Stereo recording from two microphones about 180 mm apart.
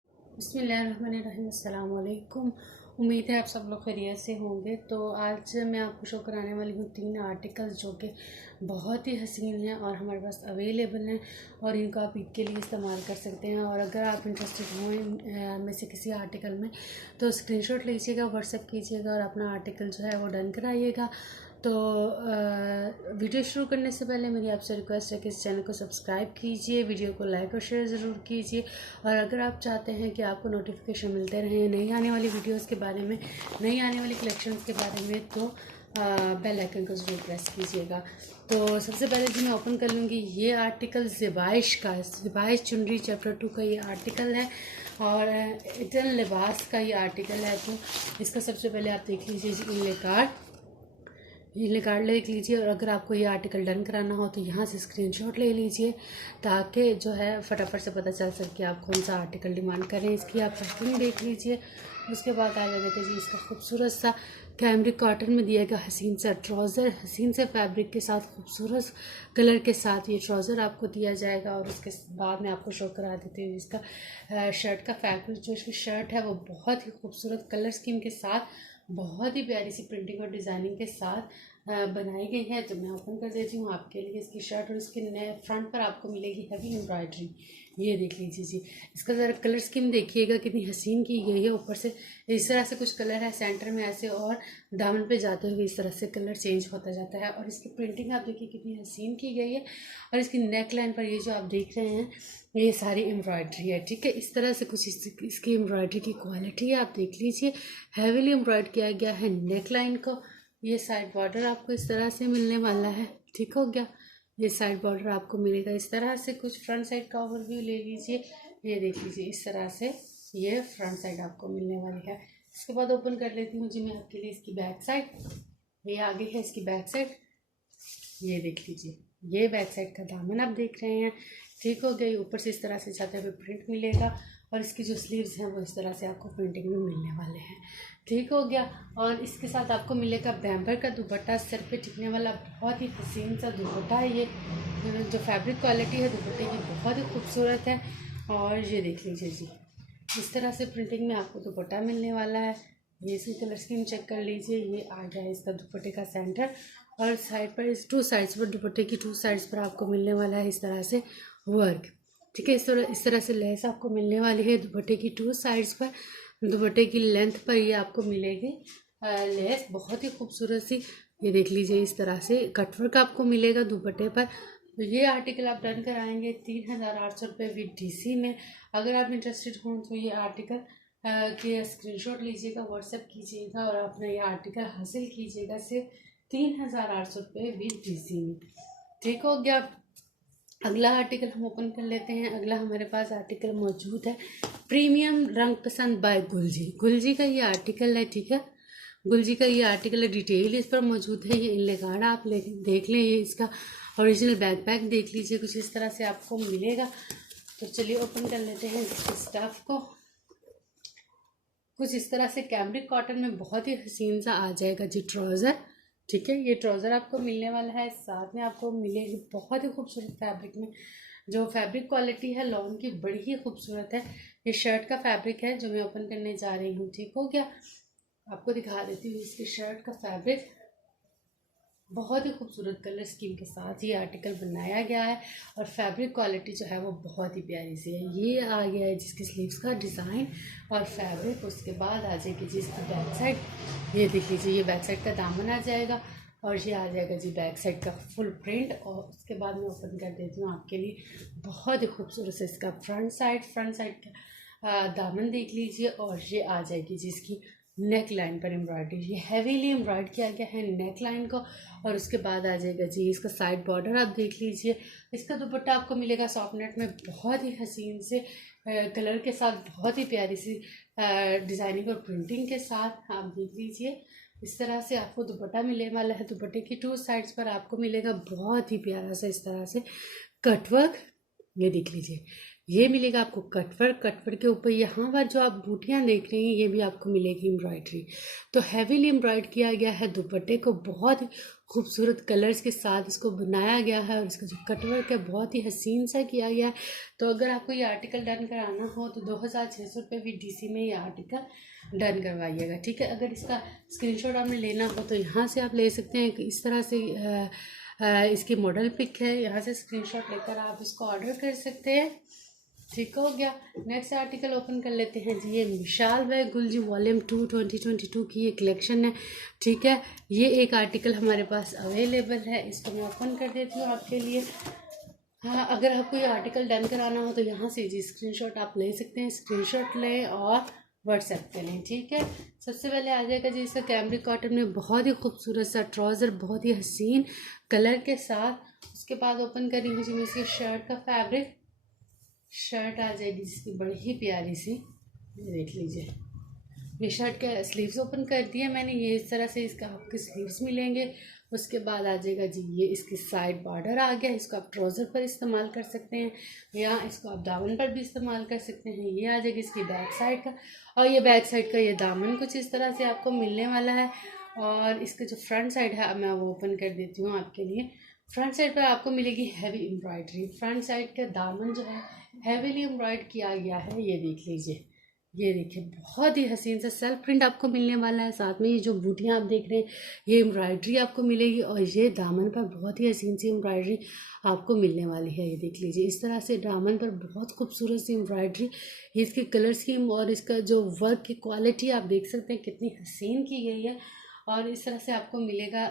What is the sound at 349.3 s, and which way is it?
A woman's voice, 55° right (ahead or behind).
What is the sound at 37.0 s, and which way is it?
Speech, 35° right (ahead or behind).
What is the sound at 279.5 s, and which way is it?
Speech, 50° right (ahead or behind).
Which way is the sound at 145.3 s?
55° right (ahead or behind).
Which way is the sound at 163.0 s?
55° right (ahead or behind).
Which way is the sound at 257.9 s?
55° right (ahead or behind).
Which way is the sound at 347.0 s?
45° right (ahead or behind).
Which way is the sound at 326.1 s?
50° right (ahead or behind).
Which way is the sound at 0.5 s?
55° right (ahead or behind).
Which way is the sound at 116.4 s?
55° right (ahead or behind).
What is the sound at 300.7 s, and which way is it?
A woman's voice, 55° right (ahead or behind).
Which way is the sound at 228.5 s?
50° right (ahead or behind).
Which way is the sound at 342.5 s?
55° right (ahead or behind).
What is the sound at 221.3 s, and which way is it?
A woman's voice, 55° right (ahead or behind).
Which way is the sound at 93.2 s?
55° right (ahead or behind).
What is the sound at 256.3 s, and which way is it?
A woman's voice, 50° right (ahead or behind).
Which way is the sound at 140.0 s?
50° right (ahead or behind).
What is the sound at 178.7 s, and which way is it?
A woman's voice, 55° right (ahead or behind).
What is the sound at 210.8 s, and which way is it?
Tick-tock, 50° right (ahead or behind).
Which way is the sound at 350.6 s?
55° right (ahead or behind).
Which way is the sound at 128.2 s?
50° right (ahead or behind).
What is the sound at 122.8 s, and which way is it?
Speech, 55° right (ahead or behind).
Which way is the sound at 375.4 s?
50° right (ahead or behind).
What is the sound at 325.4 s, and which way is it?
Speech, 55° right (ahead or behind).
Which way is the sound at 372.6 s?
55° right (ahead or behind).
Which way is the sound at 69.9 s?
55° right (ahead or behind).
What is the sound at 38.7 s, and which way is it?
Speech, 50° right (ahead or behind).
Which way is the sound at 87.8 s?
50° right (ahead or behind).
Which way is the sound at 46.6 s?
55° right (ahead or behind).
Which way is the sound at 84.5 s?
50° right (ahead or behind).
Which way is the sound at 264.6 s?
40° right (ahead or behind).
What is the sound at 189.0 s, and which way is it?
A woman's voice, 55° right (ahead or behind).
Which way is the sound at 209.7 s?
50° right (ahead or behind).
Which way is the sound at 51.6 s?
55° right (ahead or behind).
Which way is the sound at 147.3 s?
45° right (ahead or behind).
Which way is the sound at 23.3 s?
55° right (ahead or behind).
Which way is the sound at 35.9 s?
45° right (ahead or behind).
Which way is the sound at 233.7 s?
45° right (ahead or behind).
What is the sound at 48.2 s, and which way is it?
Speech, 50° right (ahead or behind).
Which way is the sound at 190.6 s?
50° right (ahead or behind).